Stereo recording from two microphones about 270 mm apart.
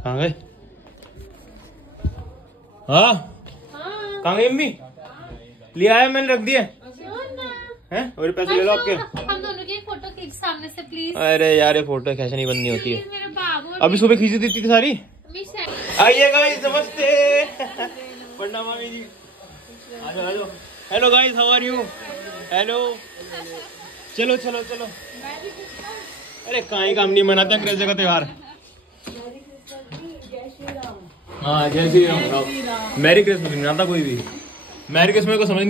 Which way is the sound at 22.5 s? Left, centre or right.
Centre.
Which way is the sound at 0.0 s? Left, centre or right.
Centre.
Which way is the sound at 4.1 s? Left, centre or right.
Centre.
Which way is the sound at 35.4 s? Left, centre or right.
Centre.